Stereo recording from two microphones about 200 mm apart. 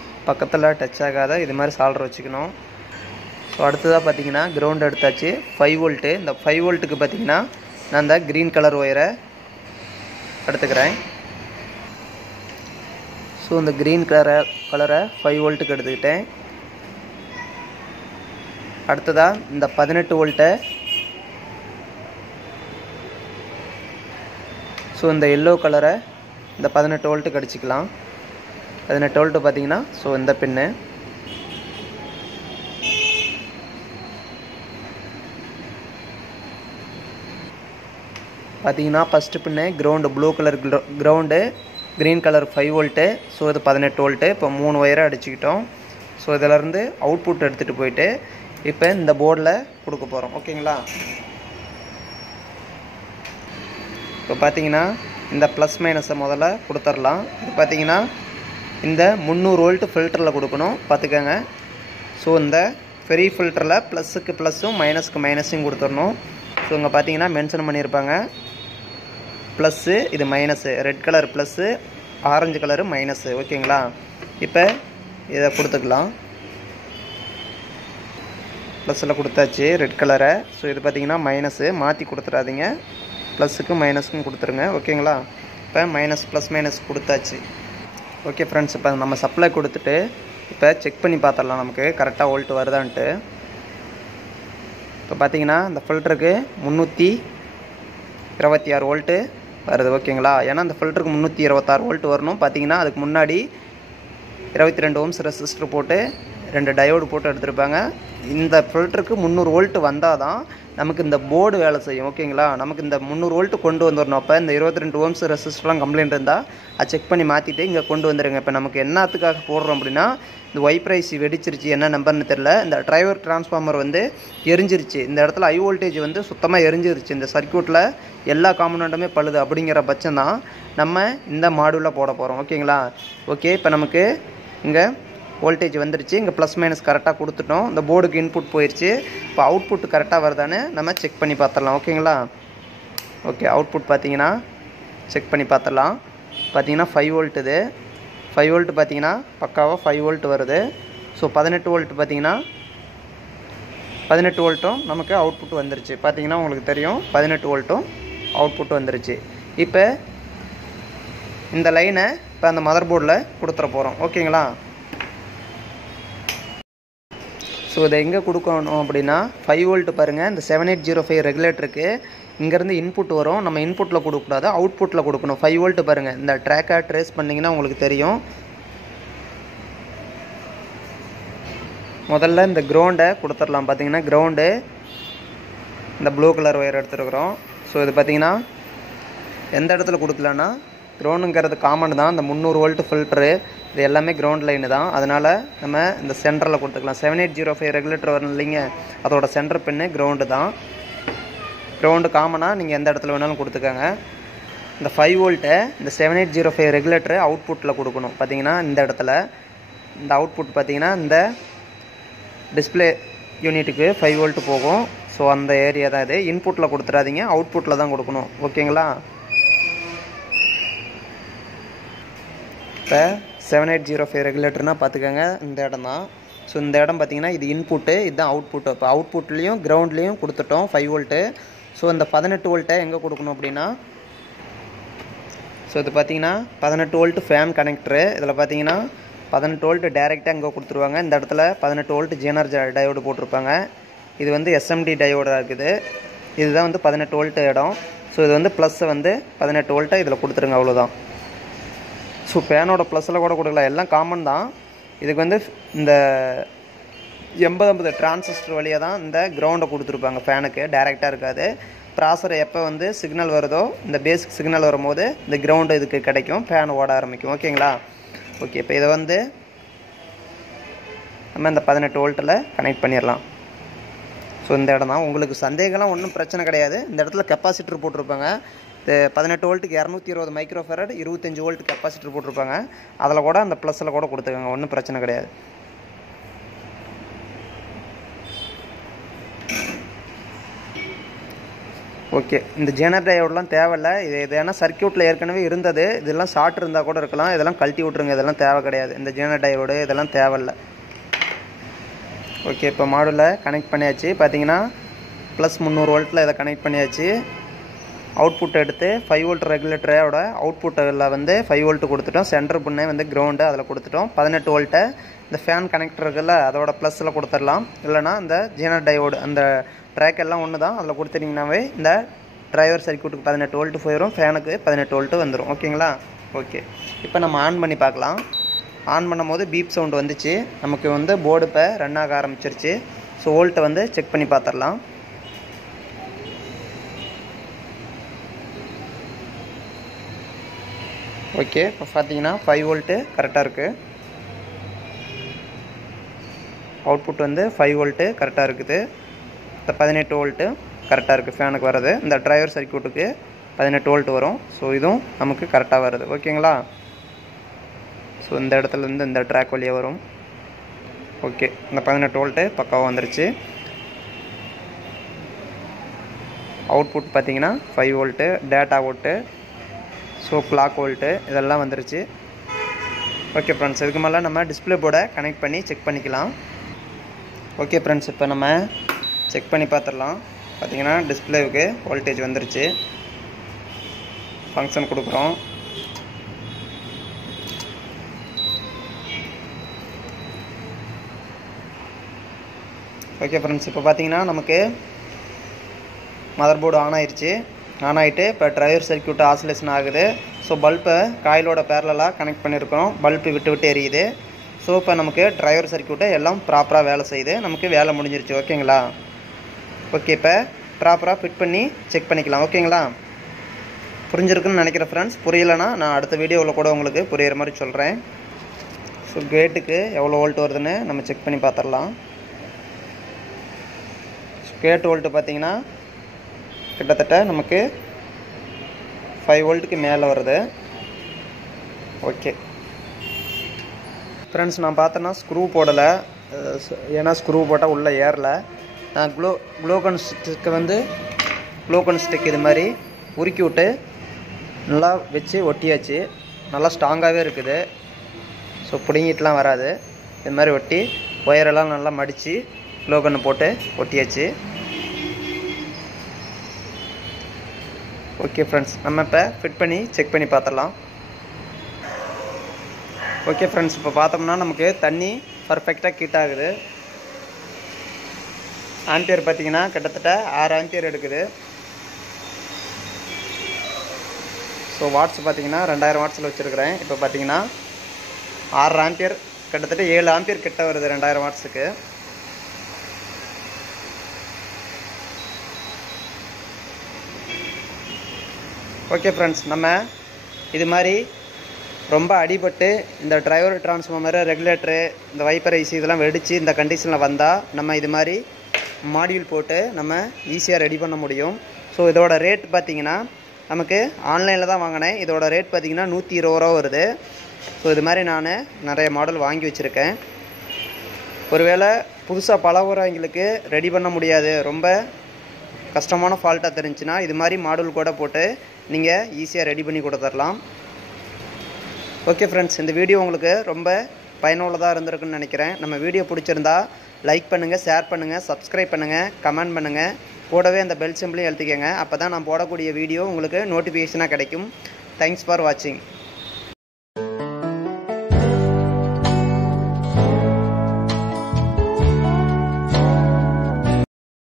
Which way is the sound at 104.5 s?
5° right (ahead or behind).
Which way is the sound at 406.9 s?
10° right (ahead or behind).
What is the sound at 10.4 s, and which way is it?
Speech, 10° right (ahead or behind).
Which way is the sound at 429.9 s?
15° left (ahead or behind).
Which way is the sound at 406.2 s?
5° left (ahead or behind).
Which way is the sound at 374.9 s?
5° left (ahead or behind).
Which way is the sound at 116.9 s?
15° right (ahead or behind).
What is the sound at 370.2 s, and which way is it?
Speech, 15° left (ahead or behind).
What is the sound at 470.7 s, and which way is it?
Speech, 15° left (ahead or behind).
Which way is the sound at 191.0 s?
Centre (ahead or behind).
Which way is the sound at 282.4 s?
15° left (ahead or behind).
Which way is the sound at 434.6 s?
10° left (ahead or behind).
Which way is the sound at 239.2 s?
15° left (ahead or behind).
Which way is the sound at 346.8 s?
5° left (ahead or behind).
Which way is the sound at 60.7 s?
15° left (ahead or behind).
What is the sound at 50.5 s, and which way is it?
A man's voice, 10° left (ahead or behind).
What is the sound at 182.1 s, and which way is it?
Speech, centre (ahead or behind).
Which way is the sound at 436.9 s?
15° right (ahead or behind).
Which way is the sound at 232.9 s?
40° left (ahead or behind).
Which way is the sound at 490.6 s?
15° left (ahead or behind).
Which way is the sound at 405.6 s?
10° right (ahead or behind).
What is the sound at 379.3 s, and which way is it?
Speech, 10° left (ahead or behind).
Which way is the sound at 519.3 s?
10° left (ahead or behind).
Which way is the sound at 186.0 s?
15° left (ahead or behind).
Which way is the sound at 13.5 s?
15° right (ahead or behind).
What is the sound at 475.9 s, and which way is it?
Speech, centre (ahead or behind).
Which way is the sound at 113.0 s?
15° right (ahead or behind).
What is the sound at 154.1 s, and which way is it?
Speech, 5° right (ahead or behind).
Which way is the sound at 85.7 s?
5° left (ahead or behind).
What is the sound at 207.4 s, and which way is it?
Speech, 15° left (ahead or behind).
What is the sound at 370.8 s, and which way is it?
Speech, 5° left (ahead or behind).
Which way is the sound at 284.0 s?
15° left (ahead or behind).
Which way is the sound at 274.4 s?
10° left (ahead or behind).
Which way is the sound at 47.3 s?
Centre (ahead or behind).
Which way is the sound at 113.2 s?
Centre (ahead or behind).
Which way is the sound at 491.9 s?
15° left (ahead or behind).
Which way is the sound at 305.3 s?
15° left (ahead or behind).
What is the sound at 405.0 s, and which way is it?
A man's voice, centre (ahead or behind).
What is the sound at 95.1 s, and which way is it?
Speech, 5° right (ahead or behind).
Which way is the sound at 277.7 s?
30° left (ahead or behind).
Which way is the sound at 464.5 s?
15° left (ahead or behind).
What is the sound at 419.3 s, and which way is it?
A man's voice, 5° left (ahead or behind).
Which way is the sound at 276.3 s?
20° left (ahead or behind).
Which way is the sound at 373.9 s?
5° left (ahead or behind).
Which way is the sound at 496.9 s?
15° left (ahead or behind).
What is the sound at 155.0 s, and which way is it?
Speech, 15° right (ahead or behind).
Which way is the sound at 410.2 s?
5° left (ahead or behind).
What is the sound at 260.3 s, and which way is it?
A man's voice, 5° left (ahead or behind).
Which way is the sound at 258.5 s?
5° left (ahead or behind).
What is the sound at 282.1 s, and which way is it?
A man's voice, 25° left (ahead or behind).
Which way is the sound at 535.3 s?
20° left (ahead or behind).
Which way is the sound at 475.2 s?
15° right (ahead or behind).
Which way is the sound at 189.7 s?
55° left (ahead or behind).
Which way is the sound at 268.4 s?
Centre (ahead or behind).